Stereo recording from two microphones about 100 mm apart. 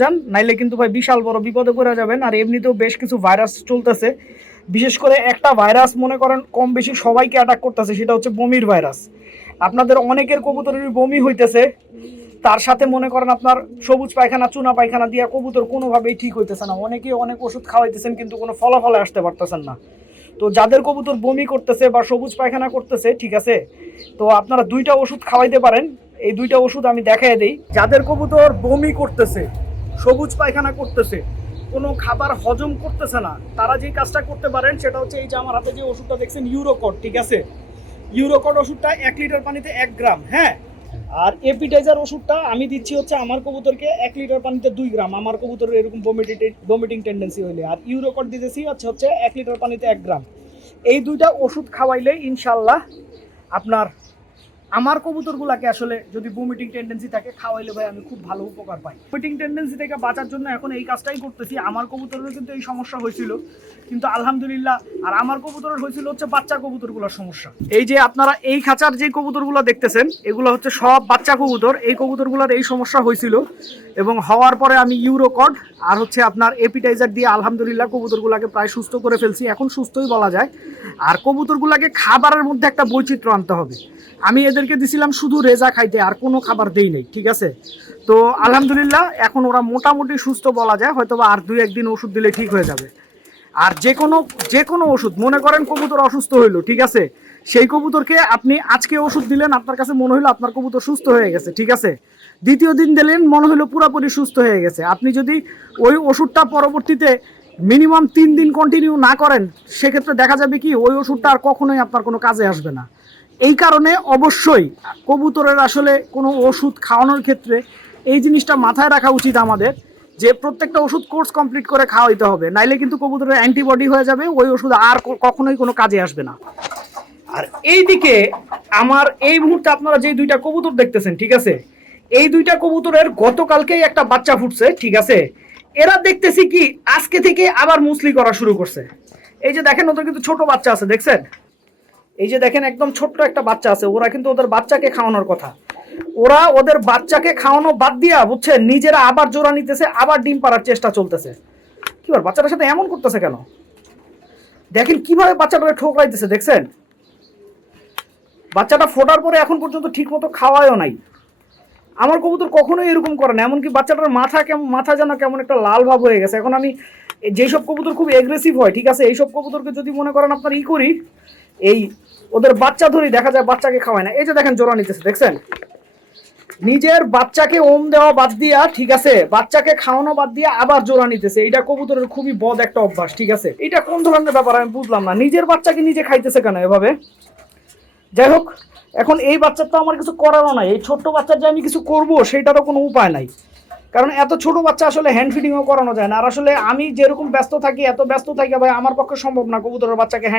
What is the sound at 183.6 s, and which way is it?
Speech, 10° left (ahead or behind).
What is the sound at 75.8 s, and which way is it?
Speech, 20° right (ahead or behind).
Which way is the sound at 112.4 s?
45° right (ahead or behind).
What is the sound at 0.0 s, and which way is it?
Speech, 20° right (ahead or behind).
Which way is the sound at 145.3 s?
30° right (ahead or behind).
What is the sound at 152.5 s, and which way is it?
Speech, 30° right (ahead or behind).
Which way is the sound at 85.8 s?
50° right (ahead or behind).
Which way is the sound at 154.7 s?
35° right (ahead or behind).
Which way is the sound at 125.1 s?
5° right (ahead or behind).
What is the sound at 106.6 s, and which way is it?
Speech, 40° right (ahead or behind).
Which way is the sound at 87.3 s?
35° right (ahead or behind).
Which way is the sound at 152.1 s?
20° right (ahead or behind).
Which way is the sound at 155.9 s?
30° right (ahead or behind).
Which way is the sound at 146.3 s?
20° right (ahead or behind).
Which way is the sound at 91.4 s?
35° right (ahead or behind).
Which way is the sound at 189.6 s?
Centre (ahead or behind).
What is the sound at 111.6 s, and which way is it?
Speech, 35° right (ahead or behind).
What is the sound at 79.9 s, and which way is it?
Speech, 45° right (ahead or behind).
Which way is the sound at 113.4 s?
35° right (ahead or behind).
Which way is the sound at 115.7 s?
45° right (ahead or behind).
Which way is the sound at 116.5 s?
50° right (ahead or behind).